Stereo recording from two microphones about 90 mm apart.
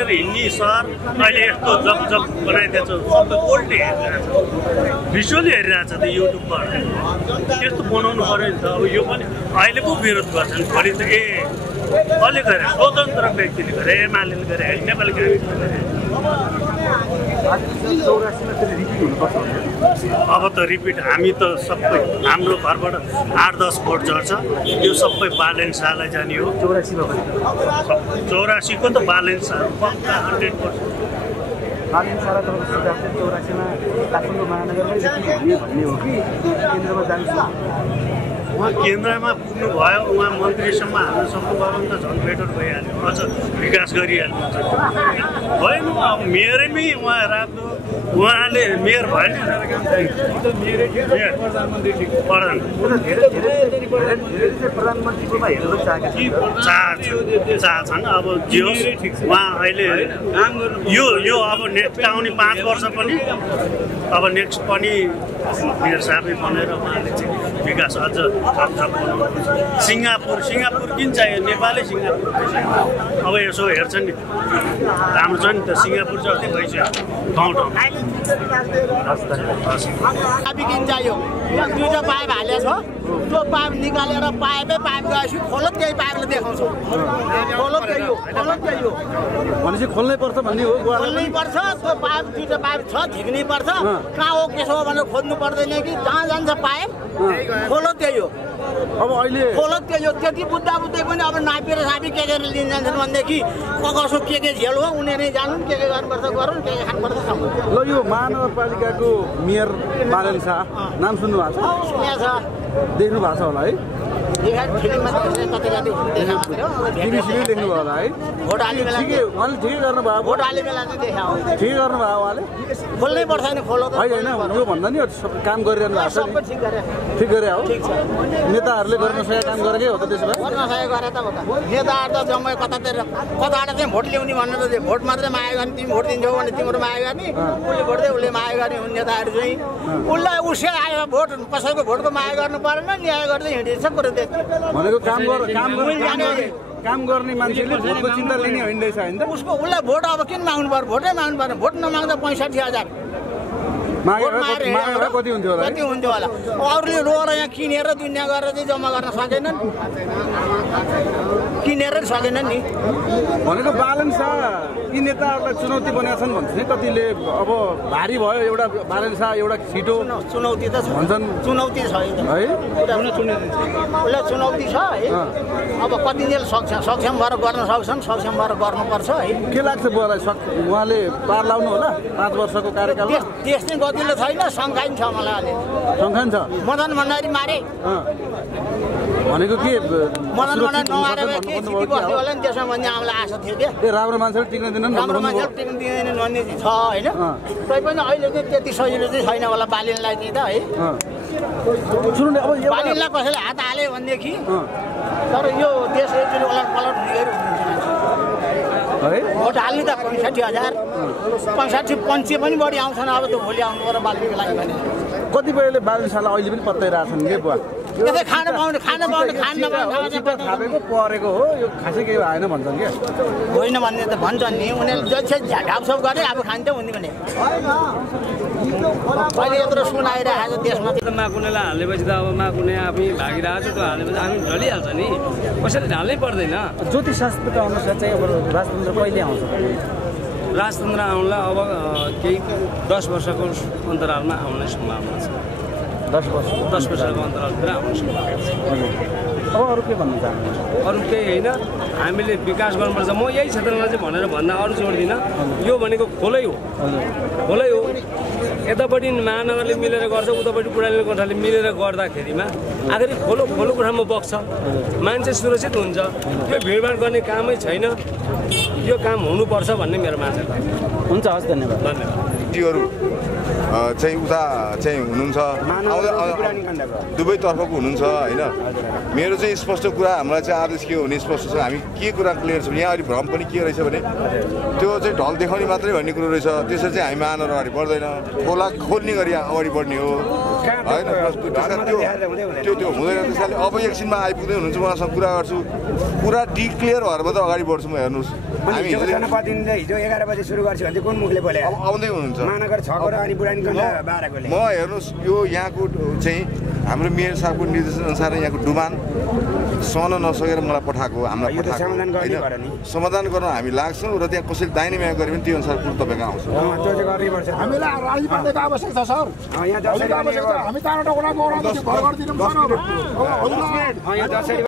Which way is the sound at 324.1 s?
60° left (ahead or behind).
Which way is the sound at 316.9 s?
85° left.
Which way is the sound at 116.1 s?
5° right (ahead or behind).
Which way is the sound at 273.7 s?
5° left (ahead or behind).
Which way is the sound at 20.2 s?
Centre (ahead or behind).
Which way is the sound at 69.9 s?
Centre (ahead or behind).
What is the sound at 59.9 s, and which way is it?
Speech, 15° right (ahead or behind).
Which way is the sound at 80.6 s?
5° right (ahead or behind).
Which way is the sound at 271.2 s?
35° right (ahead or behind).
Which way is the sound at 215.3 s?
25° right (ahead or behind).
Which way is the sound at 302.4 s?
90° left.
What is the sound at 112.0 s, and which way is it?
Speech, 5° right (ahead or behind).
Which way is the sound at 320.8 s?
25° right (ahead or behind).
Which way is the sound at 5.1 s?
10° right (ahead or behind).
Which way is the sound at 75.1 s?
5° right (ahead or behind).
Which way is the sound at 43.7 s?
10° right (ahead or behind).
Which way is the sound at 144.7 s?
55° right (ahead or behind).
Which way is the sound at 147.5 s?
90° right.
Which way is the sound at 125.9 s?
10° right (ahead or behind).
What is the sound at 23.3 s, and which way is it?
Speech, centre (ahead or behind).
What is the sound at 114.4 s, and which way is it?
Speech, 5° right (ahead or behind).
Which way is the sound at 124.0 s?
30° right (ahead or behind).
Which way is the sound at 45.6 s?
Centre (ahead or behind).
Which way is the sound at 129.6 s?
90° right.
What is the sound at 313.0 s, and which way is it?
Speech, 5° left (ahead or behind).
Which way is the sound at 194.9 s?
Centre (ahead or behind).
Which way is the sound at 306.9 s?
Centre (ahead or behind).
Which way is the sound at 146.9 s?
30° right (ahead or behind).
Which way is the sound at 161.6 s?
5° right (ahead or behind).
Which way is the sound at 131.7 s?
5° right (ahead or behind).